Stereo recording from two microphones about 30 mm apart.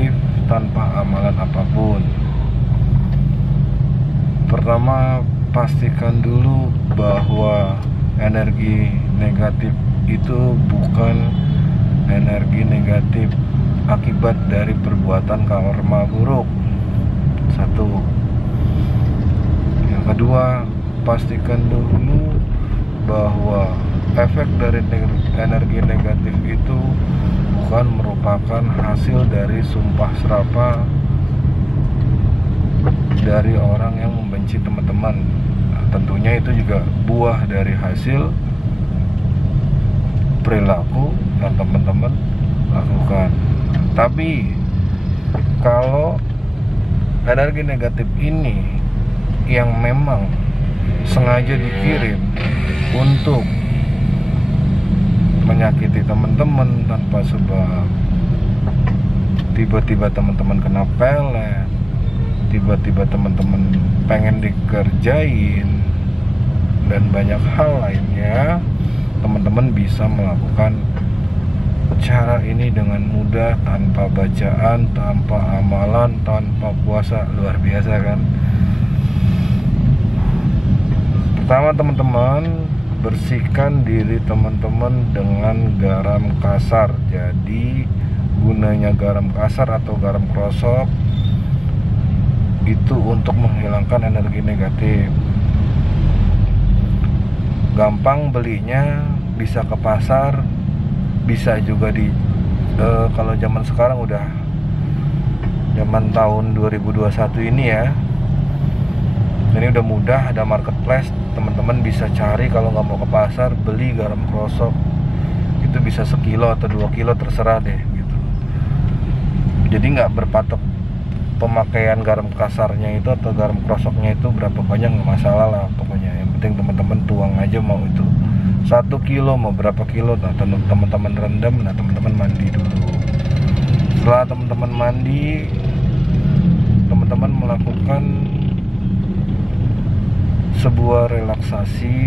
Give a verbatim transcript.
tanpa amalan apapun. Pertama, pastikan dulu bahwa energi negatif itu bukan energi negatif akibat dari perbuatan karma buruk. Satu. Yang kedua, pastikan dulu bahwa efek dari energi negatif itu bukan merupakan hasil dari sumpah serapah dari orang yang membenci teman-teman. Nah, tentunya itu juga buah dari hasil perilaku yang teman-teman lakukan. Tapi kalau energi negatif ini yang memang sengaja dikirim untuk menyakiti teman-teman tanpa sebab, tiba-tiba teman-teman kena pelet, tiba-tiba teman-teman pengen dikerjain, dan banyak hal lainnya, teman-teman bisa melakukan cara ini dengan mudah, tanpa bacaan, tanpa amalan, tanpa puasa. Luar biasa kan? Pertama, teman-teman bersihkan diri teman-teman dengan garam kasar. Jadi gunanya garam kasar atau garam krosok itu untuk menghilangkan energi negatif. Gampang belinya, bisa ke pasar, bisa juga di uh, kalau zaman sekarang udah zaman tahun dua ribu dua puluh satu ini ya, ini udah mudah, ada marketplace, teman-teman bisa cari. Kalau nggak mau ke pasar, beli garam krosok, itu bisa sekilo atau dua kilo, terserah deh gitu. Jadi nggak berpatok pemakaian garam kasarnya itu atau garam krosoknya itu berapa banyak, nggak masalah lah pokoknya. Yang penting teman-teman tuang aja, mau itu satu kilo mau berapa kilo, nah teman-teman rendam, nah teman-teman mandi dulu. Setelah teman-teman mandi, teman-teman melakukan sebuah relaksasi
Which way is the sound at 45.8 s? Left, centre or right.
Centre.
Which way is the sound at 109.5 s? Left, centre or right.
Centre.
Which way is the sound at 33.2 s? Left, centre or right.
Centre.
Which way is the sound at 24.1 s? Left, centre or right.
Centre.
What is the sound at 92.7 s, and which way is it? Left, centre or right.
Speech, centre.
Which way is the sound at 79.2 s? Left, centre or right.
Centre.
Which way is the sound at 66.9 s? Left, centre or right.
Centre.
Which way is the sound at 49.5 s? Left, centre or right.
Centre.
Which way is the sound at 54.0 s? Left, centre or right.
Centre.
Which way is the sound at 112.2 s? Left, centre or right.
Centre.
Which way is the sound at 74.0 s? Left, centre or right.
Centre.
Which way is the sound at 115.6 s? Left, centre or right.
Centre.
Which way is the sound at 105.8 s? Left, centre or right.
Centre.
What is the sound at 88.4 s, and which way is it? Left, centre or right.
Speech, centre.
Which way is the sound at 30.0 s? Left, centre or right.
Centre.